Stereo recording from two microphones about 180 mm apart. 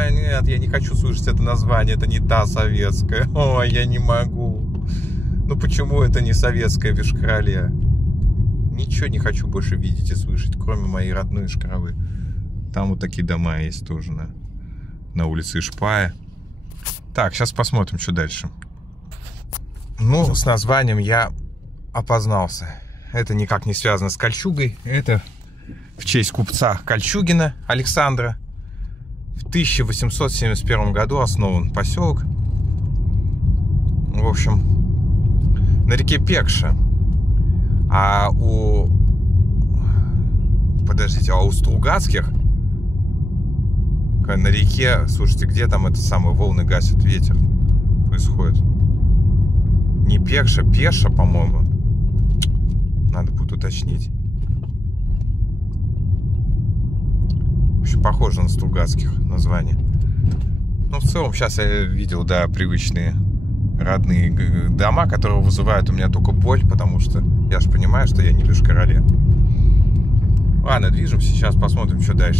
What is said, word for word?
Нет, я не хочу слышать это название, это не та советская. Ой, я не могу. Ну почему это не советская Вишкарале? Ничего не хочу больше видеть и слышать, кроме моей родной Ишкаралы. Там вот такие дома есть тоже на, на улице Ишпая. Так, сейчас посмотрим, что дальше. Ну, с названием я опознался. Это никак не связано с Кольчугой. Это в честь купца Кольчугина Александра. В тысяча восемьсот семьдесят первом году основан поселок. В общем, на реке Пекша. А у... Подождите, а у Стругацких на реке... Слушайте, где там это самое волны гасят, ветер происходит? Не Пекша, Пеша, по-моему. Надо будет уточнить. Очень похоже на Стругацких название. Ну, в целом, сейчас я видел, да, привычные родные дома, которые вызывают у меня только боль, потому что я же понимаю, что я не в Ишкарале. Ладно, движемся, сейчас посмотрим, что дальше.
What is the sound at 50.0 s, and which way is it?
Speech, 15° left (ahead or behind).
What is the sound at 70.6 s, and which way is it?
Speech, 10° left (ahead or behind).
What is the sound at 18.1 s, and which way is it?
Speech, 5° left (ahead or behind).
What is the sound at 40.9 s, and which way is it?
Speech, 15° left (ahead or behind).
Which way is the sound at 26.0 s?
5° right (ahead or behind).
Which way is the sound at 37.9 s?
15° left (ahead or behind).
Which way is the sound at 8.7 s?
10° left (ahead or behind).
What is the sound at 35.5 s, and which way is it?
Vehicle, 15° left (ahead or behind).